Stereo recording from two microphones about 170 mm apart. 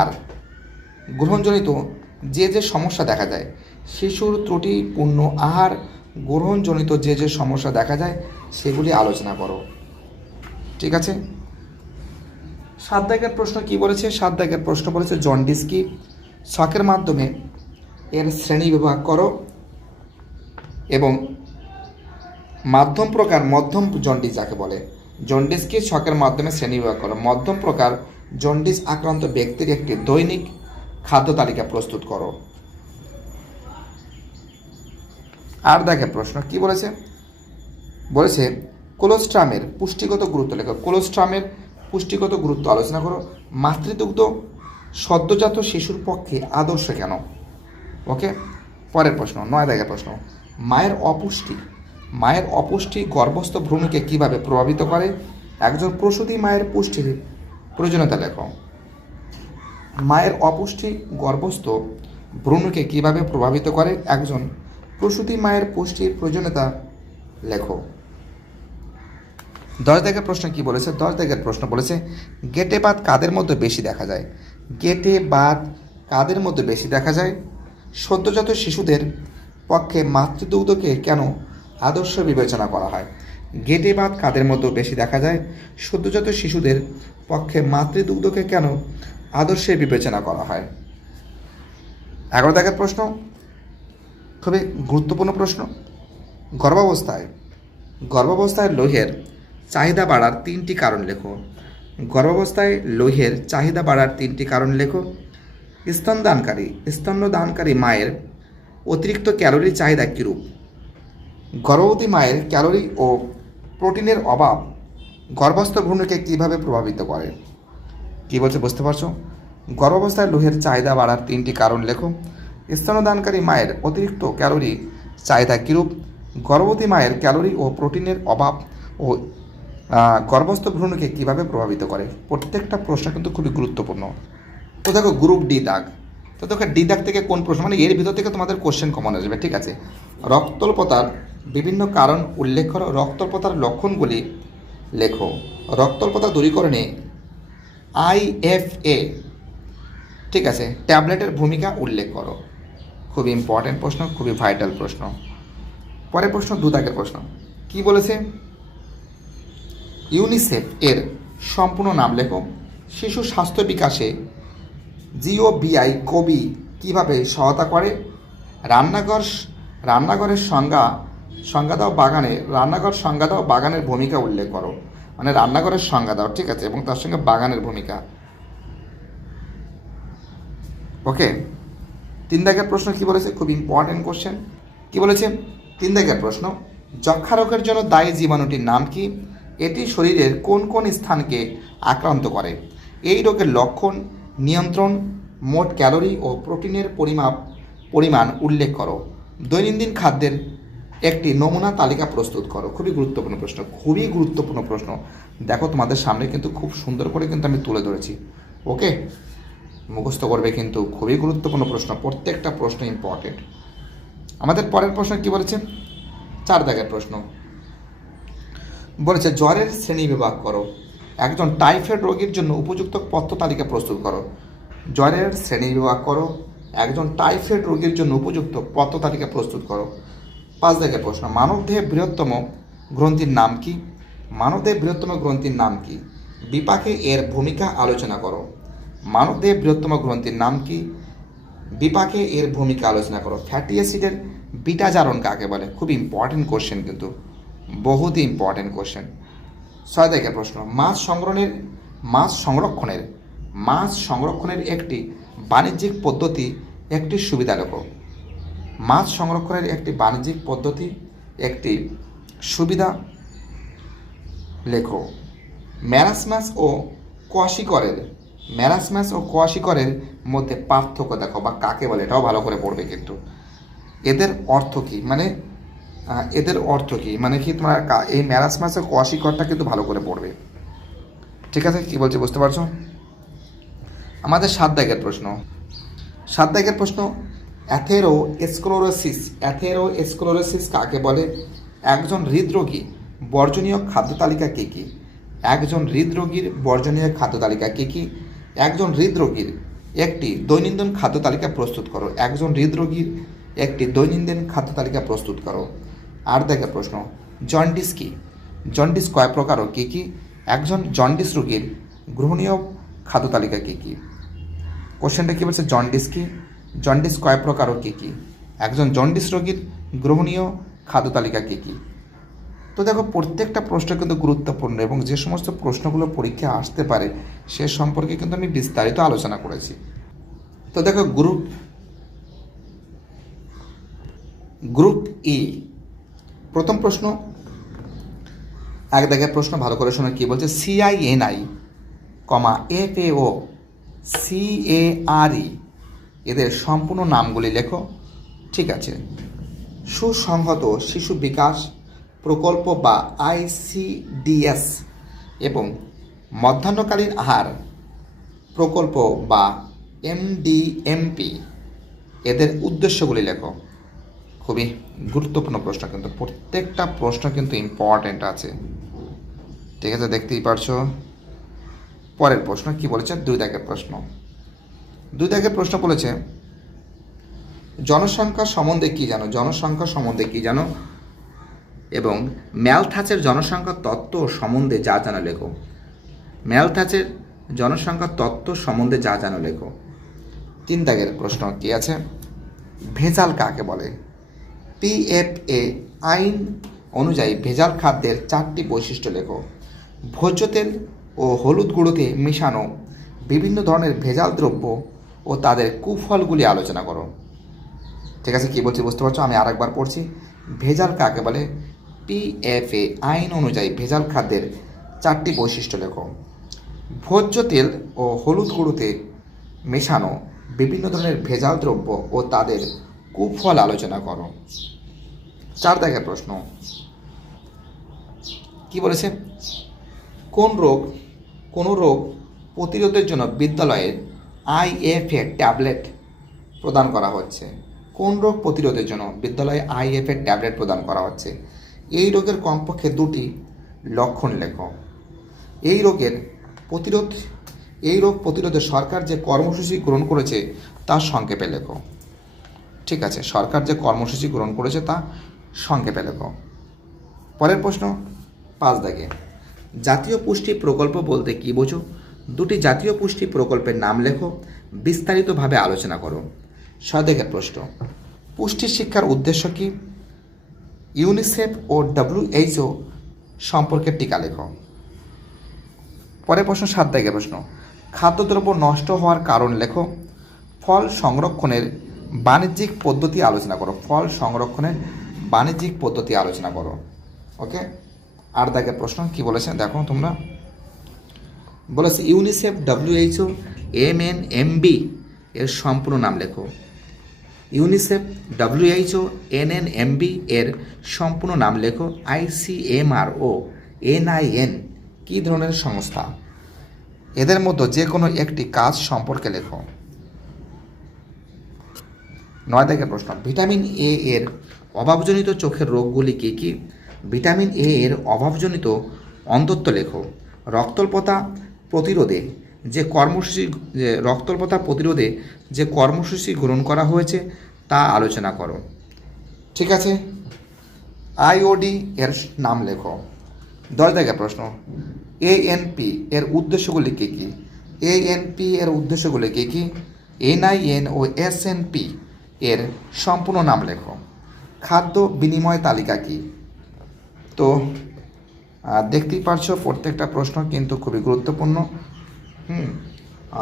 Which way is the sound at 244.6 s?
Centre (ahead or behind).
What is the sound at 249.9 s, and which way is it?
Speech, 25° right (ahead or behind).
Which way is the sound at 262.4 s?
Centre (ahead or behind).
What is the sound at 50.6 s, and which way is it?
Speech, 35° right (ahead or behind).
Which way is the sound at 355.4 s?
Centre (ahead or behind).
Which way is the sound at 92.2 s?
10° right (ahead or behind).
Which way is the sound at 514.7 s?
Centre (ahead or behind).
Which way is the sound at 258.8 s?
5° right (ahead or behind).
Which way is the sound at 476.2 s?
10° right (ahead or behind).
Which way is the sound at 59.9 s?
15° right (ahead or behind).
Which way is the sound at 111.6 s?
30° right (ahead or behind).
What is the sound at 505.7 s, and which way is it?
Speech, 15° right (ahead or behind).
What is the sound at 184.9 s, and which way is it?
Speech, 10° right (ahead or behind).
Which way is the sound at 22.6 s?
5° left (ahead or behind).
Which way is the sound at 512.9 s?
20° right (ahead or behind).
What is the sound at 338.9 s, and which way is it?
A man's voice, 20° right (ahead or behind).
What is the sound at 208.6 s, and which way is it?
Speech, 25° right (ahead or behind).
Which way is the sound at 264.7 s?
10° right (ahead or behind).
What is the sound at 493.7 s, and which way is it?
A man's voice, centre (ahead or behind).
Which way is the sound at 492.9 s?
20° right (ahead or behind).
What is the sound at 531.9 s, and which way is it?
Speech, 15° right (ahead or behind).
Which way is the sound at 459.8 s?
20° right (ahead or behind).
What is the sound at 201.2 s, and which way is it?
Speech, 20° right (ahead or behind).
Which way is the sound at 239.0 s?
10° right (ahead or behind).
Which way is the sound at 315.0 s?
15° right (ahead or behind).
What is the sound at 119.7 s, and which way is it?
Speech, 15° right (ahead or behind).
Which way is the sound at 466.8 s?
35° right (ahead or behind).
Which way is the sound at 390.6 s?
30° right (ahead or behind).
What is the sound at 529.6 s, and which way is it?
A woman's voice, 30° right (ahead or behind).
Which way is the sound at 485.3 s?
Centre (ahead or behind).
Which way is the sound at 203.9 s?
25° right (ahead or behind).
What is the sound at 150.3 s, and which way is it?
Speech, centre (ahead or behind).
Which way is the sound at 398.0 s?
20° right (ahead or behind).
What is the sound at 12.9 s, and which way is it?
A woman's voice, 20° left (ahead or behind).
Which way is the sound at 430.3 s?
35° right (ahead or behind).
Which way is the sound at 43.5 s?
5° right (ahead or behind).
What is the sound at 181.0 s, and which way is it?
Speech, 10° right (ahead or behind).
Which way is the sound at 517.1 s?
15° right (ahead or behind).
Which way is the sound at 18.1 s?
35° right (ahead or behind).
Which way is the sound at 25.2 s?
15° right (ahead or behind).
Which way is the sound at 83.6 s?
10° left (ahead or behind).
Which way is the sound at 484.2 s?
15° right (ahead or behind).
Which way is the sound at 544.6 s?
20° right (ahead or behind).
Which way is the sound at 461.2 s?
5° right (ahead or behind).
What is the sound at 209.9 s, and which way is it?
A man's voice, 15° right (ahead or behind).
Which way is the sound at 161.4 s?
10° left (ahead or behind).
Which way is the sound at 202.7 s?
10° right (ahead or behind).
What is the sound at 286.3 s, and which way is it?
A man's voice, 15° right (ahead or behind).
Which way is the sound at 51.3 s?
15° right (ahead or behind).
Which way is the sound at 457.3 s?
10° right (ahead or behind).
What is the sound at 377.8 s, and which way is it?
Speech, 30° right (ahead or behind).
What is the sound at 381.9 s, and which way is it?
Speech, centre (ahead or behind).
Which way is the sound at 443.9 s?
15° right (ahead or behind).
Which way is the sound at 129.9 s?
5° right (ahead or behind).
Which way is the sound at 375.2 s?
10° right (ahead or behind).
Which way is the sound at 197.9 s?
5° right (ahead or behind).